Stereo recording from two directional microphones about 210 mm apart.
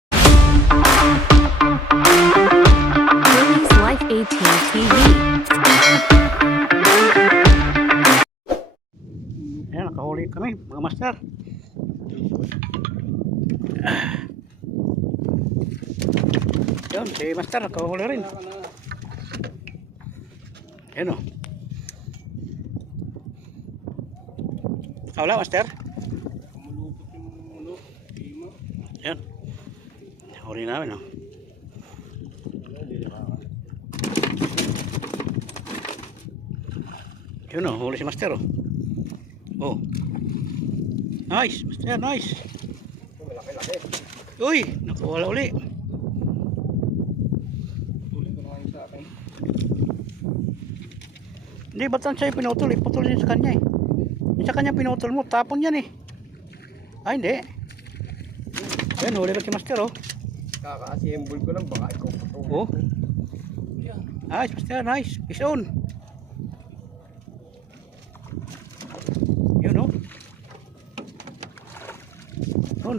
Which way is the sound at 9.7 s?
5° right (ahead or behind).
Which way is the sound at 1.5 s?
Centre (ahead or behind).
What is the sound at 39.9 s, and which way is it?
Boat, 45° left (ahead or behind).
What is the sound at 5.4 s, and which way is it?
Music, centre (ahead or behind).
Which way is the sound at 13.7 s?
5° right (ahead or behind).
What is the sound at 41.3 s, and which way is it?
Speech, 15° right (ahead or behind).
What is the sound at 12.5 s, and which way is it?
Wind chime, 45° right (ahead or behind).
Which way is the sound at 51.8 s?
Centre (ahead or behind).